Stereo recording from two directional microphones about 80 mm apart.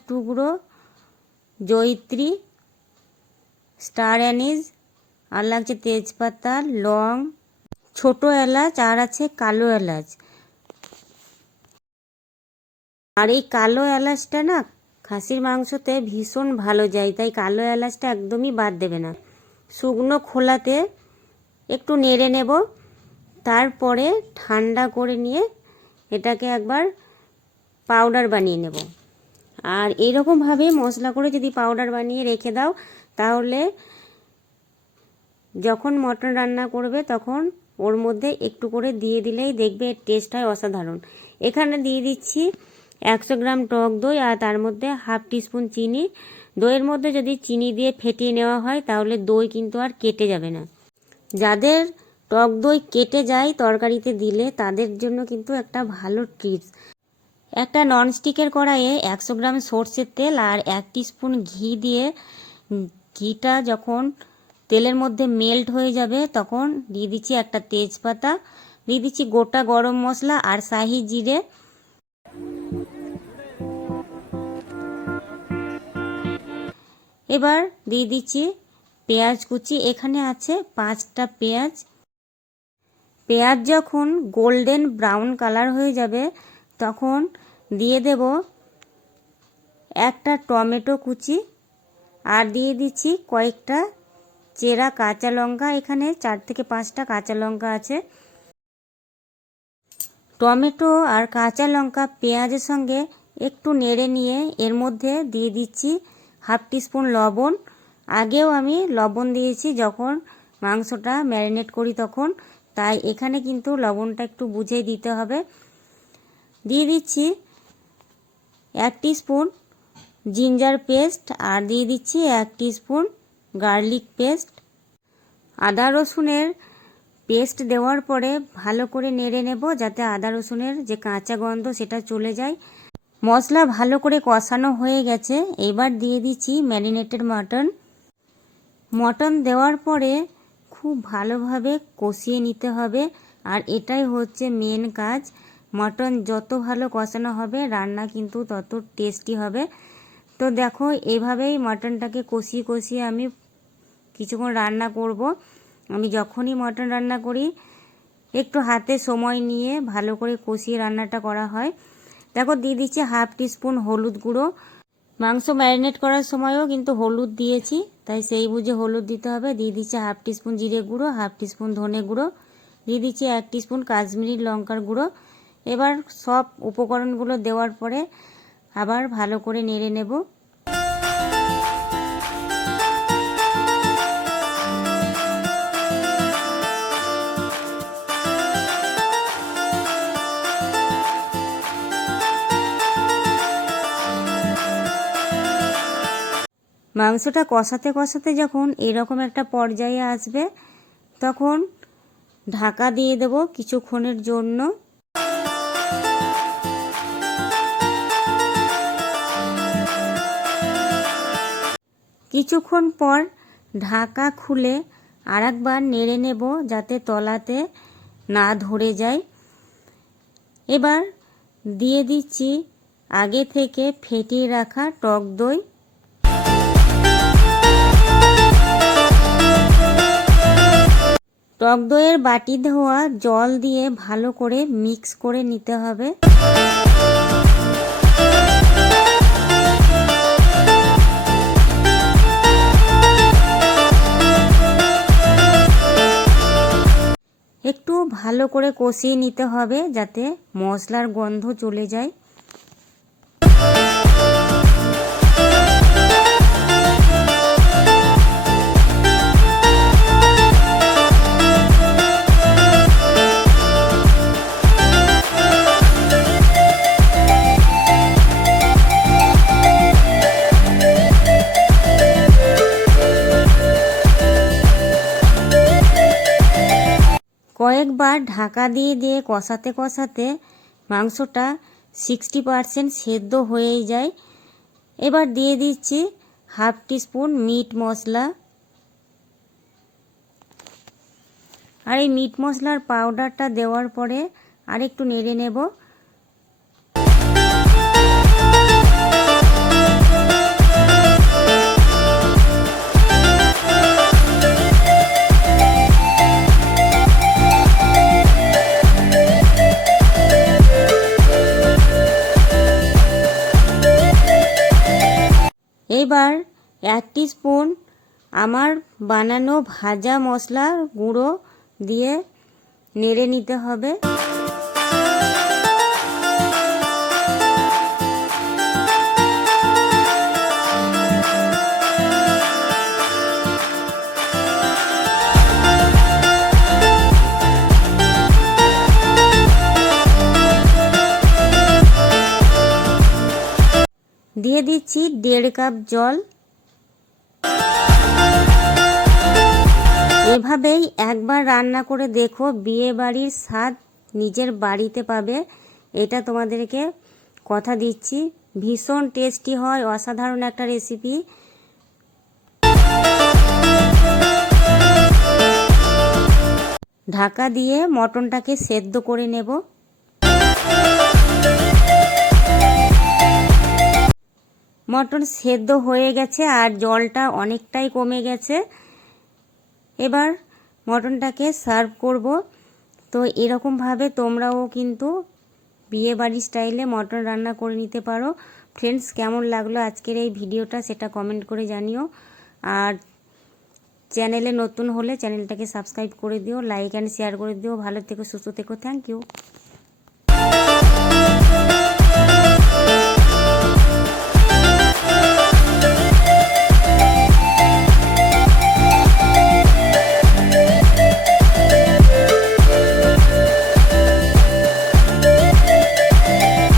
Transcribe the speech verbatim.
টুকরো জয়িত্রী, star anise, আর লাগছে তেজপাতা, লং, ছোট এলাচ, আর আছে কালো এলাচ। আর এই কালো এলাচটা না খাসির মাংসতে ভীষণ ভালো যায়, তাই কালো এলাচটা একদমই বাদ দেবে না। শুকনো খোলাতে একটু নেড়ে নেব, তারপরে ঠান্ডা করে নিয়ে এটাকে একবার পাউডার বানিয়ে নেব। আর এরকমভাবে মশলা করে যদি পাউডার বানিয়ে রেখে দাও, তাহলে যখন মটন রান্না করবে তখন ওর মধ্যে একটু করে দিয়ে দিলেই দেখবে টেস্ট হয় অসাধারণ। এখানে দিয়ে দিচ্ছি একশো গ্রাম টক দই, আর তার মধ্যে হাফ টিস্পুন চিনি। দইয়ের মধ্যে যদি চিনি দিয়ে ফেটিয়ে নেওয়া হয় তাহলে দই কিন্তু আর কেটে যাবে না। যাদের টক দই কেটে যায় তরকারিতে দিলে, তাদের জন্য কিন্তু একটা ভালো টিপস। একটা ননস্টিকের কড়াইয়ে একশো গ্রাম সর্ষের তেল আর এক টিস্পুন ঘি দিয়ে, ঘিটা যখন তেলের মধ্যে মেল্ট হয়ে যাবে তখন দিয়ে দিচ্ছি একটা তেজপাতা, দিয়ে দিচ্ছি গোটা গরম মশলা আর শাহি জিরে। এবার দিয়ে দিচ্ছি পেঁয়াজ কুচি, এখানে আছে পাঁচটা পেঁয়াজ। পেঁয়াজ যখন গোল্ডেন ব্রাউন কালার হয়ে যাবে তখন দিয়ে দেব একটা টমেটো কুচি, আর দিয়ে দিচ্ছি কয়েকটা চেরা কাঁচা লঙ্কা। এখানে চার থেকে পাঁচটা কাঁচা লঙ্কা আছে। টমেটো আর কাঁচা লঙ্কা পেঁয়াজের সঙ্গে একটু নেড়ে নিয়ে এর মধ্যে দিয়ে দিচ্ছি হাফ টিস্পুন লবণ। আগেও আমি লবণ দিয়েছি যখন মাংসটা ম্যারিনেট করি তখন, তাই এখানে কিন্তু লবণটা একটু বুঝে দিতে হবে। দিয়ে দিচ্ছি এক টিস্পুন জিঞ্জার পেস্ট, আর দিয়ে দিচ্ছি এক টিস্পুন গার্লিক পেস্ট। আদা রসুনের পেস্ট দেওয়ার পরে ভালো করে নেড়ে নেব, যাতে আদা রসুনের যে কাঁচা গন্ধ সেটা চলে যায়। মশলা ভালো করে কষানো হয়ে গেছে, এবার দিয়ে দিচ্ছি ম্যারিনেটেড মটন। মটন দেওয়ার পরে খুব ভালোভাবে কষিয়ে নিতে হবে, আর এটাই হচ্ছে মেন কাজ। মটন যত ভালো কষানো হবে রান্না কিন্তু তত টেস্টি হবে। তো দেখো এইভাবেই মটনটাকে কষিয়ে কষিয়ে আমি কিছুক্ষণ রান্না করব। আমি যখনই মটন রান্না করি একটু হাতে সময় নিয়ে ভালো করে কষিয়ে রান্নাটা করা হয়। দেখো দিয়ে দিচ্ছি হাফ টিস্পুন হলুদ গুঁড়ো। মাংস ম্যারিনেট করার সময়ও কিন্তু হলুদ দিয়েছি, তাই সেই বুঝে হলুদ দিতে হবে। দিয়ে দিচ্ছি হাফ টিস্পুন জিরে গুঁড়ো, হাফ টিস্পুন ধনে গুঁড়ো, দিয়ে দিচ্ছি এক টিস্পুন কাশ্মীরি লঙ্কার গুঁড়ো। এবার সব উপকরণগুলো দেওয়ার পরে আবার ভালো করে নেড়ে নেব। মাংসটা কষাতে কষাতে যখন এরকম একটা পর্যায়ে আসবে তখন ঢাকা দিয়ে দেব কিছুক্ষণের জন্য। কিছুক্ষণ পর ঢাকা খুলে আরেকবার নেড়ে নেব, যাতে তলাতে না ধরে যায়। এবার দিয়ে দিচ্ছি আগে থেকে ফেটিয়ে রাখা টক দই। টক দইয়ের বাটি ধোয়া জল দিয়ে ভালো করে মিক্স করে নিতে হবে। একটু ভালো করে কষিয়ে নিতে হবে যাতে মশলার গন্ধ চলে যায়। কয়েকবার ঢাকা দিয়ে দিয়ে কষাতে কষাতে মাংসটা সিক্সটি পারসেন্ট সেদ্ধ হয়েই যায়। এবার দিয়ে দিচ্ছি হাফ টিস্পুন মিট মশলা। আর এই মিট মশলার পাউডারটা দেওয়ার পরে আর একটু নেড়ে নেব। এবার এক টিস্পুন আমার বানানো ভাজা মশলা গুঁড়ো দিয়ে নেড়ে নিতে হবে। দিয়ে দিচ্ছি দেড় কাপ জল। এভাবেই একবার রান্না করে দেখো, বিয়ে বাড়ির স্বাদ নিজের বাড়িতে পাবে, এটা তোমাদেরকে কথা দিচ্ছি। ভীষণ টেস্টি হয়, অসাধারণ একটা রেসিপি। ঢাকা দিয়ে মটনটাকে সেদ্ধ করে নেব। মটন সেদ্ধ হয়ে গেছে আর জলটা অনেকটাই কমে গেছে। এবার মটনটাকে সার্ভ করব। তো এরকমভাবে তোমরাও কিন্তু বিয়ে বাড়ি স্টাইলে মটন রান্না করে নিতে পারো। ফ্রেন্ডস, কেমন লাগলো আজকের এই ভিডিওটা সেটা কমেন্ট করে জানিও। আর চ্যানেলে নতুন হলে চ্যানেলটাকে সাবস্ক্রাইব করে দিও, লাইক অ্যান্ড শেয়ার করে দিও। ভালো থেকো, সুস্থ থেকো। Thank you.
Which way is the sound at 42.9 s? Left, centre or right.
Left.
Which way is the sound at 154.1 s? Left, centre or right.
Left.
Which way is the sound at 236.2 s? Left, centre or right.
Centre.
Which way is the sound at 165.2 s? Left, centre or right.
Left.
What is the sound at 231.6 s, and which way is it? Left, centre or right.
Speech, left.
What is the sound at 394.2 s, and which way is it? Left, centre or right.
Speech, left.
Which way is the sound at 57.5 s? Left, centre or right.
Left.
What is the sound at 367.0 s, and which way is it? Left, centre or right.
Speech, left.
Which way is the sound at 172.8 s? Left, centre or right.
Left.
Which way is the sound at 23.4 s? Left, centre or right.
Left.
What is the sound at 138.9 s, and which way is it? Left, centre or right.
Speech, left.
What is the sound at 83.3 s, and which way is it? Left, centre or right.
Speech, left.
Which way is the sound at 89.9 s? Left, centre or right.
Left.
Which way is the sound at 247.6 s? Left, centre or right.
Left.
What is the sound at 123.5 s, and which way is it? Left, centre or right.
A woman's voice, left.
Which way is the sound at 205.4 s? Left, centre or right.
Centre.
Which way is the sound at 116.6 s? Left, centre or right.
Left.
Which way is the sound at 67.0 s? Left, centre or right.
Left.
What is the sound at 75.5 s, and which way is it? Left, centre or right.
Music, centre.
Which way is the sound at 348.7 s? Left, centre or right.
Centre.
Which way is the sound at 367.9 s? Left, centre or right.
Left.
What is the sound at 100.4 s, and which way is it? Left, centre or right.
A woman's voice, left.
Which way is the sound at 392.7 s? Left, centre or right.
Left.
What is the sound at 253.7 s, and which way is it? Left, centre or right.
Music, centre.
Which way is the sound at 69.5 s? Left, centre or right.
Left.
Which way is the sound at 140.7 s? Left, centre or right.
Left.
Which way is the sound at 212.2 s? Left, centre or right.
Left.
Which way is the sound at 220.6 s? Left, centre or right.
Left.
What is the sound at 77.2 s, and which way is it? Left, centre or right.
Speech, left.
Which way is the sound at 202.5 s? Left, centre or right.
Left.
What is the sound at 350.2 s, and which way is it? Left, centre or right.
Speech, left.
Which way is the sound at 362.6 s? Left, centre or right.
Centre.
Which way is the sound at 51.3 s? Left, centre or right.
Left.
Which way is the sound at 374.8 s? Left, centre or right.
Left.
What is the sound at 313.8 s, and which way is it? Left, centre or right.
Music, centre.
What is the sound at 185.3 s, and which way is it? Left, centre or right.
Music, centre.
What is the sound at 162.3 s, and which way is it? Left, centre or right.
A woman's voice, left.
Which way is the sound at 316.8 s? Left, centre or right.
Left.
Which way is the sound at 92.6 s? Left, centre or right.
Left.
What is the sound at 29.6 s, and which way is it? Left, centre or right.
A woman's voice, left.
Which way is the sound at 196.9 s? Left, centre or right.
Left.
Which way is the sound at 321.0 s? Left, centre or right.
Left.